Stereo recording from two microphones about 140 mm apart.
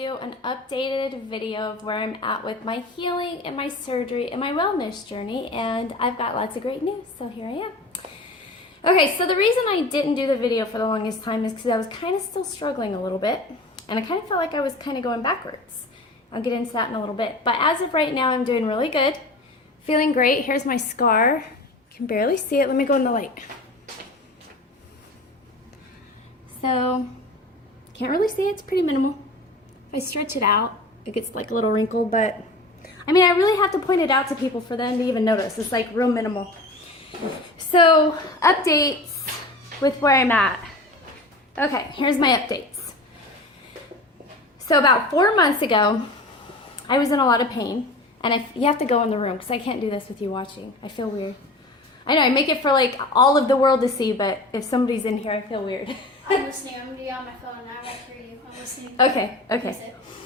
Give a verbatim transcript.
An updated video of where I'm at with my healing and my surgery and my wellness journey, and I've got lots of great news, so here I am. Okay, so the reason I didn't do the video for the longest time is because I was kind of still struggling a little bit, and I kind of felt like I was kind of going backwards. I'll get into that in a little bit, but as of right now, I'm doing really good, feeling great. Here's my scar. You can barely see it. Let me go in the light. So, can't really see it. It's pretty minimal. If I stretch it out, it gets like a little wrinkled, but I mean, I really have to point it out to people for them to even notice. It's like real minimal. So, updates with where I'm at. Okay, here's my updates. So about four months ago, I was in a lot of pain, and I, you have to go in the room because I can't do this with you watching. I feel weird. I know, I make it for like all of the world to see, but if somebody's in here, I feel weird. I'm listening. I'm going to be on my phone now. I hear you. I'm listening. Okay, okay.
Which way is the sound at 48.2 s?
40° left (ahead or behind).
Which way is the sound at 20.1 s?
80° left.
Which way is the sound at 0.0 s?
35° left (ahead or behind).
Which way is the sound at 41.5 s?
20° left (ahead or behind).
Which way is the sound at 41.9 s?
35° left (ahead or behind).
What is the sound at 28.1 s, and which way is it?
A woman's voice, 80° left.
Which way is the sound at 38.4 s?
20° left (ahead or behind).